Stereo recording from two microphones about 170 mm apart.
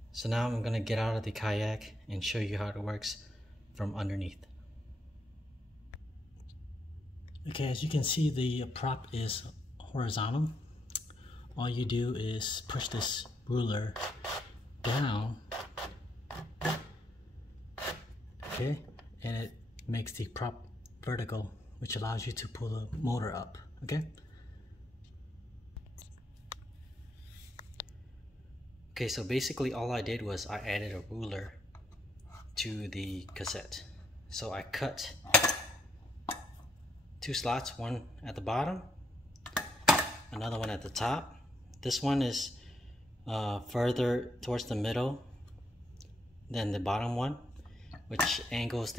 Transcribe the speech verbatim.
So now I'm going to get out of the kayak and show you how it works from underneath. Okay, as you can see, the prop is horizontal. All you do is push this ruler down, okay, and it makes the prop vertical, which allows you to pull the motor up, okay? Okay, so basically all I did was I added a ruler to the cassette. So I cut two slots, one at the bottom, another one at the top. This one is uh, further towards the middle than the bottom one, which angles the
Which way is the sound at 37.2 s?
Centre (ahead or behind).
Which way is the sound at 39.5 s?
Centre (ahead or behind).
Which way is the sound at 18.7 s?
15° left (ahead or behind).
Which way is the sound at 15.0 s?
25° left (ahead or behind).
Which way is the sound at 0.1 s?
Centre (ahead or behind).